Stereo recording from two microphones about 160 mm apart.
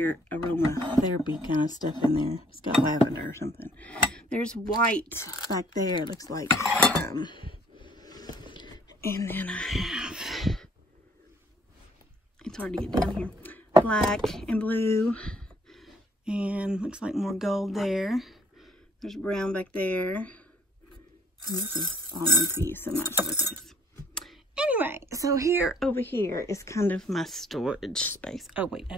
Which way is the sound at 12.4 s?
5° left (ahead or behind).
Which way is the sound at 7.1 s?
30° left (ahead or behind).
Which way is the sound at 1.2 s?
30° left (ahead or behind).